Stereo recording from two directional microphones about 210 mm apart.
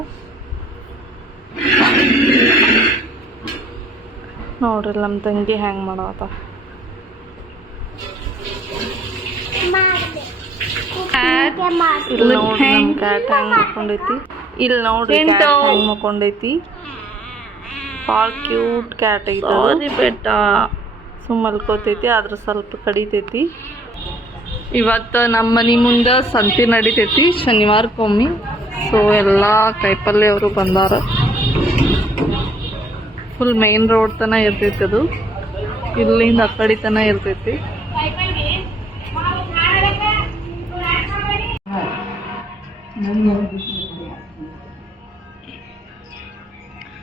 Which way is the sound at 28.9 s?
10° left (ahead or behind).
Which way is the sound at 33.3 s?
10° left (ahead or behind).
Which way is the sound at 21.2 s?
10° right (ahead or behind).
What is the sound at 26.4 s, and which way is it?
A man's voice, 10° left (ahead or behind).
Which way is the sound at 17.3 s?
5° left (ahead or behind).